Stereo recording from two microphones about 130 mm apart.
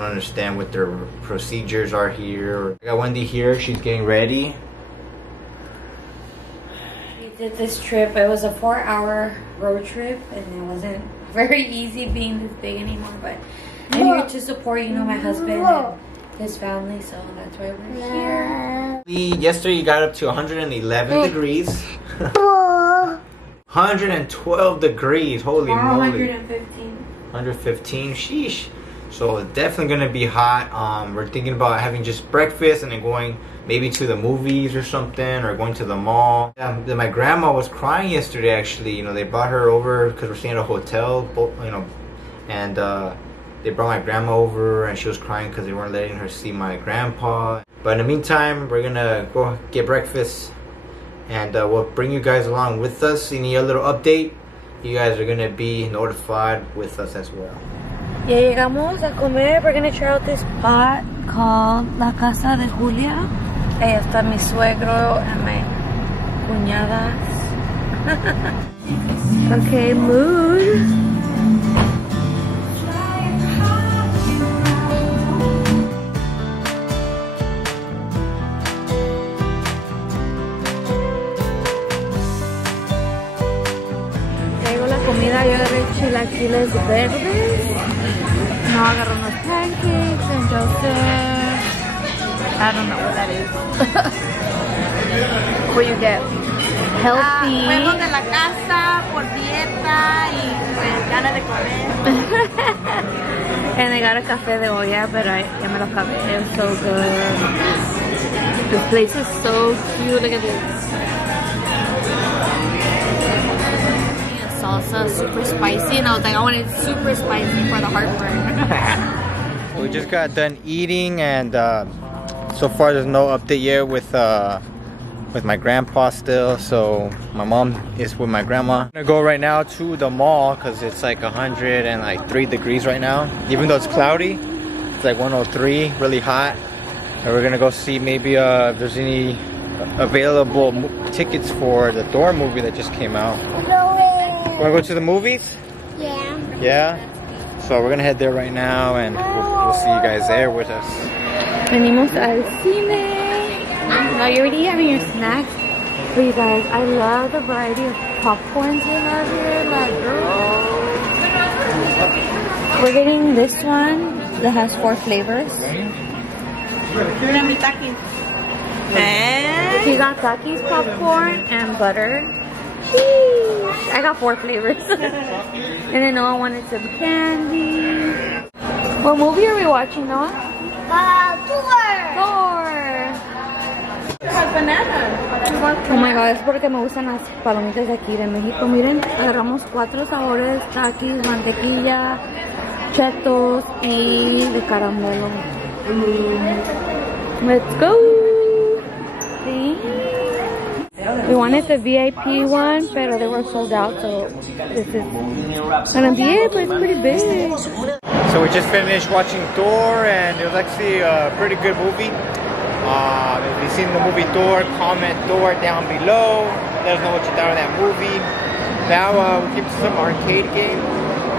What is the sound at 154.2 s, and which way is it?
Speech, 15° right (ahead or behind).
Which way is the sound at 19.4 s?
5° left (ahead or behind).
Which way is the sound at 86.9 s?
15° left (ahead or behind).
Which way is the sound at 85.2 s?
15° left (ahead or behind).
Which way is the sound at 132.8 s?
10° right (ahead or behind).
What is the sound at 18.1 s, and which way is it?
A woman's voice, 15° left (ahead or behind).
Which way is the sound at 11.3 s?
15° left (ahead or behind).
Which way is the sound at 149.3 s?
15° right (ahead or behind).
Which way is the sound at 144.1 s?
20° right (ahead or behind).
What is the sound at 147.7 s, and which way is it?
Speech, 5° left (ahead or behind).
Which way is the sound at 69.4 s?
15° left (ahead or behind).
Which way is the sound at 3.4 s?
10° right (ahead or behind).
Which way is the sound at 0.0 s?
Centre (ahead or behind).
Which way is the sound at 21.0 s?
10° right (ahead or behind).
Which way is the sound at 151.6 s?
15° left (ahead or behind).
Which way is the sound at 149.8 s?
15° left (ahead or behind).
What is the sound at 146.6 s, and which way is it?
Speech, 15° left (ahead or behind).